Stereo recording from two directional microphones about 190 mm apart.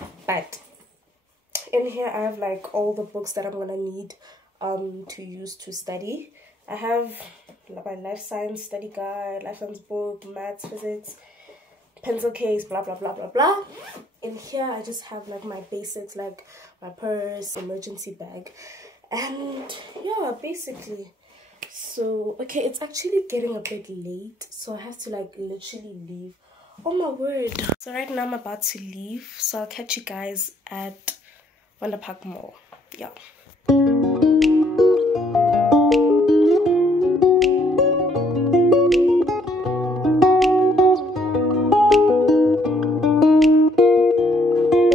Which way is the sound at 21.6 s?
45° right (ahead or behind).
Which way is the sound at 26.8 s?
30° right (ahead or behind).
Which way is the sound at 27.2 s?
15° right (ahead or behind).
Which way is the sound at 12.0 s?
10° right (ahead or behind).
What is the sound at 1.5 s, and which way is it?
Speech, 15° right (ahead or behind).